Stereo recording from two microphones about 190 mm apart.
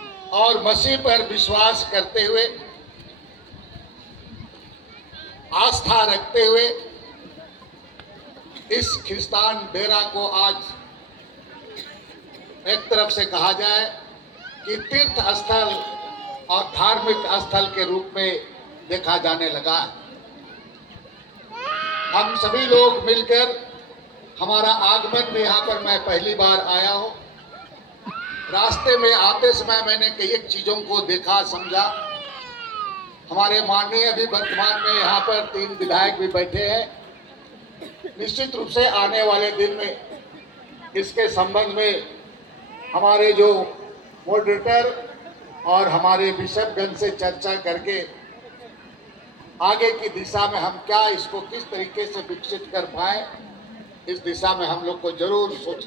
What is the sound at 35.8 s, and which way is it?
Speech, centre (ahead or behind).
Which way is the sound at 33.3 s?
10° left (ahead or behind).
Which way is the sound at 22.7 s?
45° left (ahead or behind).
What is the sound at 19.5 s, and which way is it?
A man's voice, 40° left (ahead or behind).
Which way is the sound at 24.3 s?
40° left (ahead or behind).